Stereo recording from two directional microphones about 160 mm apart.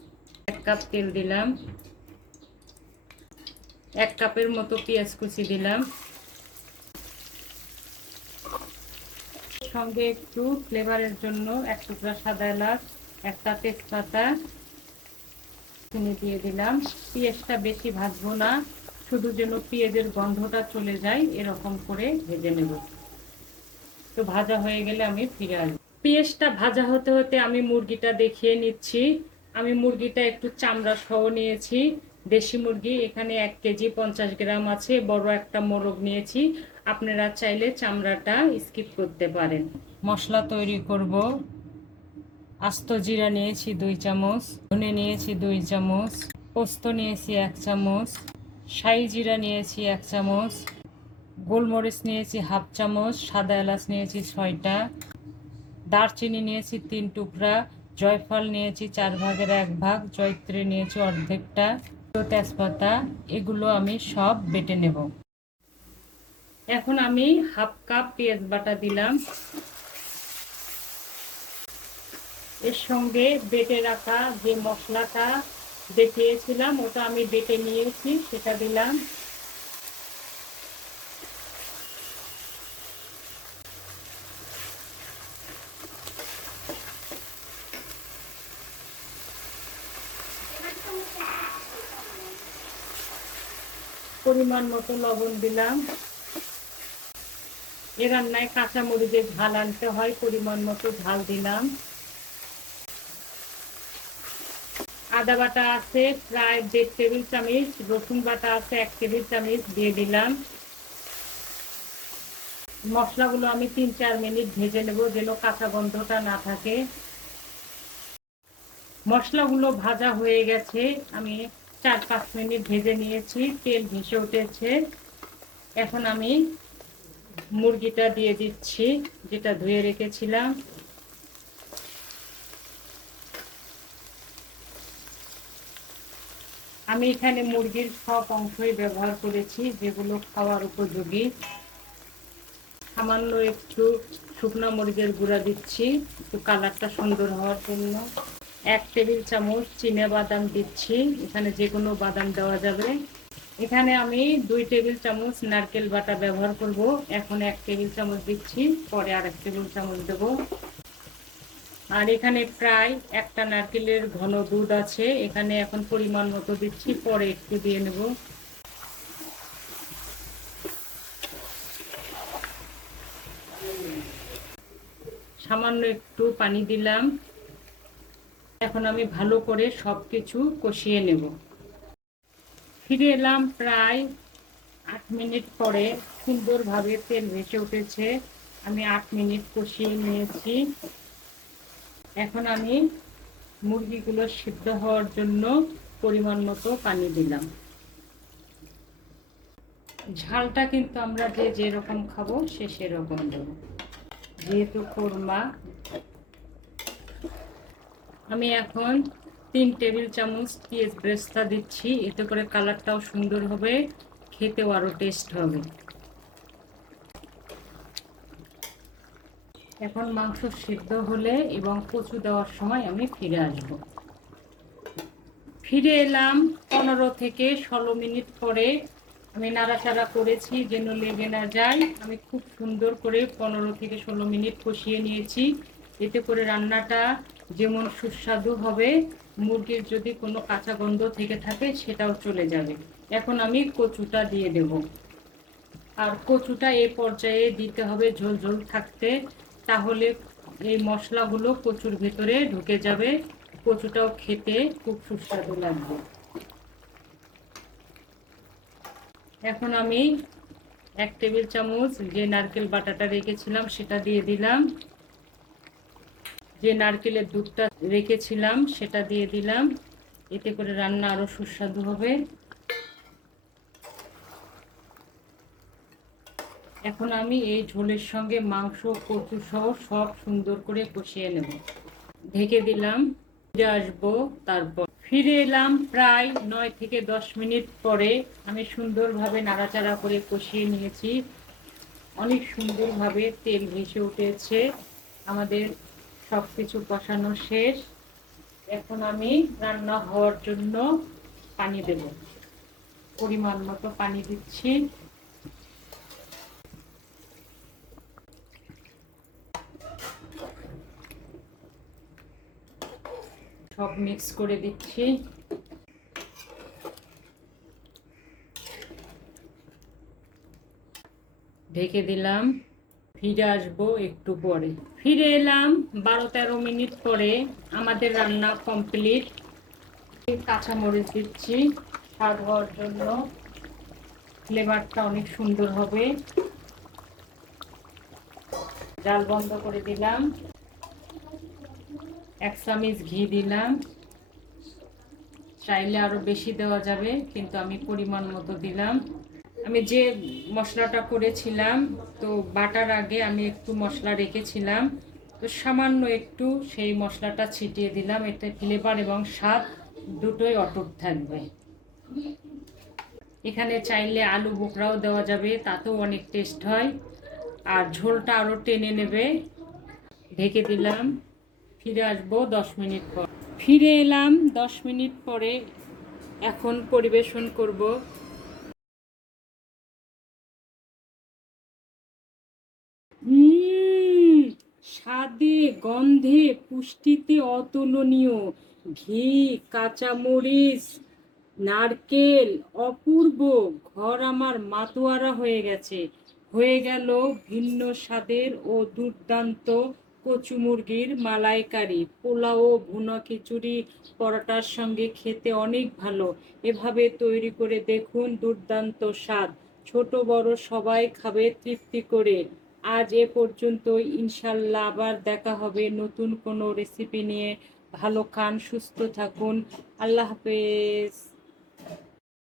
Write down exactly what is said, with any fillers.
এক কাপ তেল দিলাম, এক কাপের মতো পেঁয়াজ কুচি দিলাম, সঙ্গে একটু ফ্লেভারের জন্য এক টুকরা সাদা এলাচ, একটা তেজপাতা চিনি দিয়ে দিলাম। পেঁয়াজটা বেশি ভাজবো না, শুধু যেন পেঁয়াজের গন্ধটা চলে যায় এরকম করে ভেজে নেব। তো ভাজা হয়ে গেলে আমি ফিরে আসবো। পেঁয়াজটা ভাজা হতে হতে আমি মুরগিটা দেখিয়ে নিচ্ছি। আমি মুরগিটা একটু চামড়া সহ নিয়েছি, দেশি মুরগি। এখানে এক কেজি পঞ্চাশ গ্রাম আছে, বড় একটা মোরগ নিয়েছি। আপনারা চাইলে চামড়াটা স্কিপ করতে পারেন। মশলা তৈরি করব। আস্ত জিরা নিয়েছি দুই চামচ, ধনে নিয়েছি দুই চামচ, পোস্ত নিয়েছি এক চামচ, শাহি জিরা নিয়েছি এক চামচ, গোলমরিচ নিয়েছি হাফ চামচ, সাদা এলাচ নিয়েছি ছয়টা, দারচিনি নিয়েছি তিন টুকরা, জয়ফল নিয়েছি চার ভাগের এক ভাগ, জয়ত্রী নিয়েছি অর্ধেকটা, তেজপাতা। এগুলো আমি সব বেটে নেব। এখন আমি হাফ কাপ পেঁয়াজ বাটা দিলাম, এর সঙ্গে বেটে রাখা যে মশলাটা দেখিয়েছিলাম ওটা আমি বেটে নিয়েছি সেটা দিলাম। পরিমাণ মতো লবণ দিলাম। এ রান্নায় কাঁচামরিচের ঝাল আনতে হয়, পরিমাণ মতো ঝাল দিলাম। আদা বাটা আছে প্রায় দেড় টেবিল চামচ, রসুন বাটা আছে এক টেবিল চামচ দিয়ে দিলাম। মশলাগুলো আমি তিন চার মিনিট ভেজে নেব যেন কাঁচা গন্ধটা না থাকে। মশলাগুলো ভাজা হয়ে গেছে, আমি চার পাঁচ মিনিট ভেজে নিয়েছি, তেল ভেসে উঠেছে। এখন আমি মুরগিটা দিয়ে দিচ্ছি যেটা ধুয়ে রেখেছিলাম। আমি এখানে মুরগির সব অংশই ব্যবহার করেছি যেগুলো খাওয়ার উপযোগী। সামান্য একটু শুকনো মরিচের গুঁড়া দিচ্ছি একটু কালারটা সুন্দর হওয়ার জন্য। এক টেবিল চামচ চিনে বাদাম দিচ্ছি, এখানে যে কোনো বাদাম দেওয়া যাবে। এখানে আমি দুই টেবিল চামচ নারকেল বাটা ব্যবহার করব। এখন এক টেবিল চামচ দিচ্ছি, পরে আর এক টেবিল চামচ দেব। আর এখানে প্রায় একটা নারকেলের ঘন দুধ আছে, এখানে এখন পরিমাণ মতো দিচ্ছি, পরে একটু দিয়ে নেব। সামান্য একটু পানি দিলাম। এখন আমি ভালো করে সব কিছু কষিয়ে নেব। ফিরে এলাম প্রায় আট মিনিট পরে, সুন্দরভাবে তেল ভেসে উঠেছে। আমি আট মিনিট কষিয়ে নিয়েছি। এখন আমি মুরগিগুলো সিদ্ধ হওয়ার জন্য পরিমাণ মতো পানি দিলাম। ঝালটা কিন্তু আমরা যে যেরকম খাবো সে সেরকম দেব, যেহেতু কোরমা। আমি এখন তিন টেবিল চামচ পেঁয়াজ বেরেস্তা দিচ্ছি, এতে করে কালারটাও সুন্দর হবে, খেতেও আরও টেস্ট হবে। এখন মাংস সিদ্ধ হলে এবং কচু দেওয়ার সময় আমি ফিরে আসব। ফিরে এলাম পনেরো থেকে ষোলো মিনিট পরে। আমি নাড়াচাড়া করেছি যেন লেগে না যায়। আমি খুব সুন্দর করে পনেরো থেকে ষোলো মিনিট কষিয়ে নিয়েছি। এতে করে রান্নাটা যেমন সুস্বাদু হবে, মুরগির যদি কোনো কাঁচা গন্ধ থেকে থাকে সেটাও চলে যাবে। এখন আমি কচুটা দিয়ে দেব। আর কচুটা এই পর্যায়ে দিতে হবে ঝোল ঝোল থাকতে, তাহলে এই মশলাগুলো কচুর ভেতরে ঢুকে যাবে, কচুটাও খেতে খুব সুস্বাদু লাগবে। এখন আমি এক টেবিল চামচ যে নারকেল বাটাটা রেখেছিলাম সেটা দিয়ে দিলাম, যে নারকেলের দুধটা রেখেছিলাম সেটা দিয়ে দিলাম। এতে করে রান্না আরো সুস্বাদু হবে। এখন আমি এই ঝোলের সঙ্গে মাংস কচু সহ সব সুন্দর করে কষিয়ে নেব। ঢেকে দিলাম, ফিরে আসবো। তারপর ফিরে এলাম প্রায় নয় থেকে দশ মিনিট পরে। আমি সুন্দরভাবে নাড়াচাড়া করে কষিয়ে নিয়েছি। অনেক সুন্দরভাবে তেল ভেসে উঠেছে। আমাদের সব কিছু কষানো শেষ। এখন আমি রান্না হওয়ার জন্য পানি দেব। পরিমাণ মতো পানি দিচ্ছি। সব মিক্স করে দিচ্ছি। ঢেকে দিলাম, ফিরে আসবো একটু পরে। ফিরে এলাম বারো তেরো মিনিট পরে। আমাদের রান্না কমপ্লিট। কাঁচামরিচ দিচ্ছি স্বাদ হওয়ার জন্য, ফ্লেভারটা অনেক সুন্দর হবে। জাল বন্ধ করে দিলাম। এক চামচ ঘি দিলাম। চাইলে আরো বেশি দেওয়া যাবে, কিন্তু আমি পরিমাণ মতো দিলাম। আমি যে মশলাটা করেছিলাম, তো বাটার আগে আমি একটু মশলা রেখেছিলাম, তো সামান্য একটু সেই মশলাটা ছিটিয়ে দিলাম। এতে ফ্লেভার এবং স্বাদ দুটোই অটুট থাকবে। এখানে চাইলে আলু বোকরাও দেওয়া যাবে, তাতেও অনেক টেস্ট হয়, আর ঝোলটা আরও টেনে নেবে। ঢেকে দিলাম, ফিরে আসবো দশ মিনিট পর। ফিরে এলাম দশ মিনিট পরে। এখন পরিবেশন করব। হুম স্বাদে গন্ধে পুষ্টিতে অতুলনীয়। ঘি, কাঁচামরিচ, নারকেল অপূর্ব। ঘর আমার মাতোয়ারা হয়ে গেছে। হয়ে গেল ভিন্ন স্বাদের ও দুর্দান্ত কচু মুরগির মালাইকারি। পোলাও, ভুনা খিচুড়ি, পরোটার সঙ্গে খেতে অনেক ভালো। এভাবে তৈরি করে দেখুন, দুর্দান্ত স্বাদ। ছোট বড় সবাই খাবে তৃপ্তি করে। আজ এ পর্যন্তই। ইনশাল্লাহ আবার দেখা হবে নতুন কোনো রেসিপি নিয়ে। ভালো খান, সুস্থ থাকুন। আল্লাহ হাফেজ।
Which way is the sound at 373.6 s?
35° left (ahead or behind).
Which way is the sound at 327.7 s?
55° left (ahead or behind).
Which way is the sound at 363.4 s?
55° left (ahead or behind).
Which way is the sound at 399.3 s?
55° right (ahead or behind).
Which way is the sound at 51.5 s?
35° left (ahead or behind).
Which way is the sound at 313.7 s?
60° left (ahead or behind).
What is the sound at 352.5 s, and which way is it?
Speech, 60° left (ahead or behind).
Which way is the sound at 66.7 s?
55° left (ahead or behind).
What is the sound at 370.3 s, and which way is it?
Speech, 55° left (ahead or behind).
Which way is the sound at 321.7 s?
55° left (ahead or behind).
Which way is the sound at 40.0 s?
40° left (ahead or behind).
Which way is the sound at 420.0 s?
45° right (ahead or behind).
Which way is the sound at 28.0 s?
50° left (ahead or behind).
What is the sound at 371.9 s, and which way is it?
Speech, 55° left (ahead or behind).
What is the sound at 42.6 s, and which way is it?
A woman's voice, 35° left (ahead or behind).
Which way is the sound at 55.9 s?
30° left (ahead or behind).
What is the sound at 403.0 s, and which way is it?
Speech, 45° right (ahead or behind).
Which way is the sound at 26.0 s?
55° left (ahead or behind).